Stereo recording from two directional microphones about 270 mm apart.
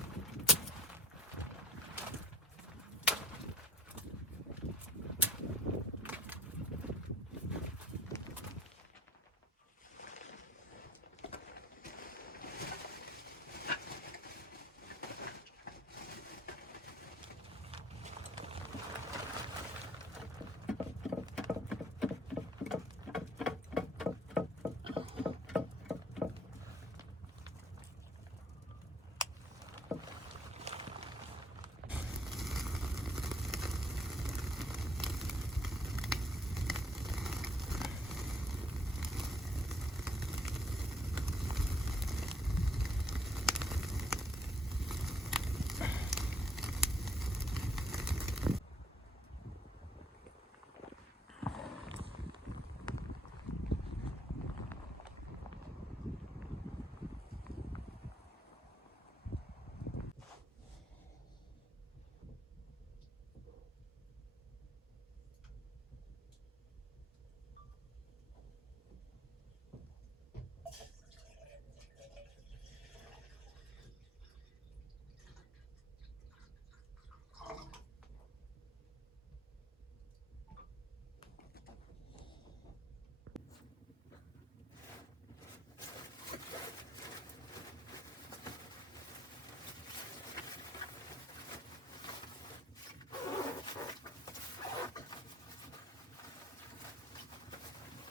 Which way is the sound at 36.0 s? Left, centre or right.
Centre.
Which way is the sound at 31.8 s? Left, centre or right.
Centre.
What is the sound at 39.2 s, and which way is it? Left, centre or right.
Vehicle, centre.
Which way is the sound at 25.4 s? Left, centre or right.
Centre.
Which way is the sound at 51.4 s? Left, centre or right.
Centre.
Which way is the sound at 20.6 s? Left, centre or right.
Centre.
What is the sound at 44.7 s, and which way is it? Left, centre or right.
Clip-clop, centre.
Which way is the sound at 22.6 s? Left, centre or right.
Centre.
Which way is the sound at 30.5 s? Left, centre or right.
Right.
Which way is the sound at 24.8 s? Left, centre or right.
Centre.